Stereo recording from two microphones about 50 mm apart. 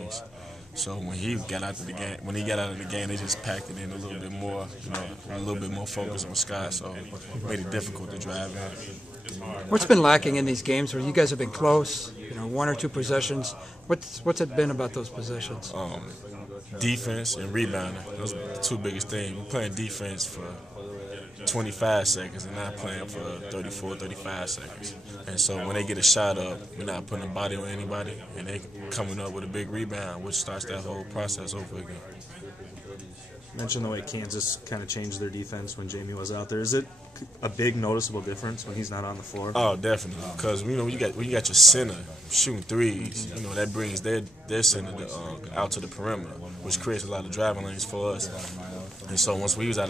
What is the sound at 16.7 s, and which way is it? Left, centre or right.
A man's voice, centre.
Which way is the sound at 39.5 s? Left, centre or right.
Centre.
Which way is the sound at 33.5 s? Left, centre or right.
Left.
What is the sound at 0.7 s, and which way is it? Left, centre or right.
Speech, centre.